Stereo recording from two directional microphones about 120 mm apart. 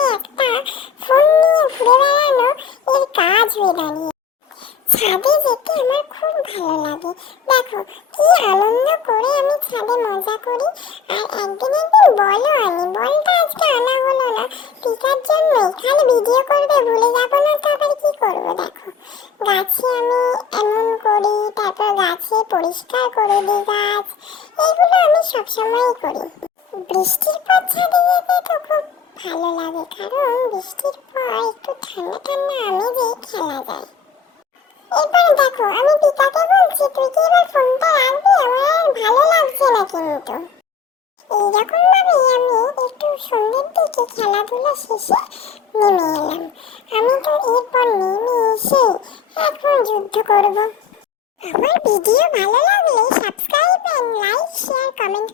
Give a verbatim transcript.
একটা ফোন নিয়ে ঘুরে বেড়ানো এর কাজ হয়ে দাঁড়িয়ে। ছাদে যেতে আমার খুব ভালো লাগে। দেখো কি আনন্দ করে আমি ছাদে মজা করি। আর একদিন একদিন বলও আনি, বলটা আজকে আনা হলো না টিকার জন্য, খালি ভিডিও করবে ভুলে যাবো না তো আবার কি করবো। দেখো গাছে আমি এমন করি, তারপর গাছে পরিষ্কার করে দিই গাছ, এগুলো আমি সবসময়ই করি। বৃষ্টির পর ছাদে যেতে তো খুব ভালো লাগে, কারণ বৃষ্টির পর একটু ঠান্ডা ঠান্ডা আমেজে খেলা যায়। এরপর দেখো আমি টিকাকে বলছি তুই কি এবার ফোনটা রাখবি, আমার আর ভালো লাগছে না। কিন্তু এইরকম ভাবে আমি একটু সন্ধ্যের দিকে খেলাধুলা শেষে নেমে এলাম। আমি তো এরপর নেমে এসে এখন যুদ্ধ করব। আমার ভিডিও ভালো লাগলে subscribe and like share comment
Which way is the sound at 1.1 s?
20° left (ahead or behind).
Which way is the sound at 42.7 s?
50° left (ahead or behind).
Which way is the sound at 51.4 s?
70° left (ahead or behind).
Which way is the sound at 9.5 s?
35° left (ahead or behind).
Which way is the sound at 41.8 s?
60° left (ahead or behind).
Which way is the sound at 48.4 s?
50° left (ahead or behind).